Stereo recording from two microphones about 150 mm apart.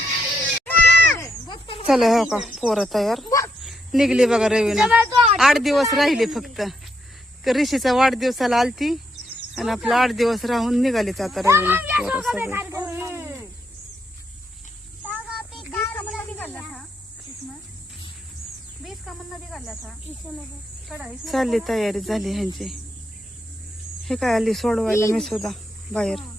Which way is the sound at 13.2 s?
15° right (ahead or behind).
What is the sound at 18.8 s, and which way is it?
Speech, centre (ahead or behind).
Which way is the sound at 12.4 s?
15° right (ahead or behind).